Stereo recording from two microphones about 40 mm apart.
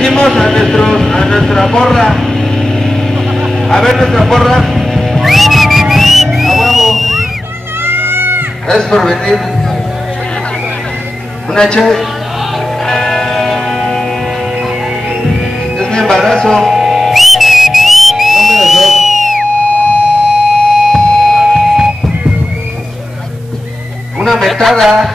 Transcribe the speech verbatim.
A, nuestros, a nuestra porra. A ver nuestra porra. A huevo. Gracias por venir. Una chévere. Es mi embarazo. No me dejó. Una metada.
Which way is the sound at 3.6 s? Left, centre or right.
Centre.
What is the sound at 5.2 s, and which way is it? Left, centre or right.
Music, centre.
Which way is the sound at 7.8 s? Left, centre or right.
Right.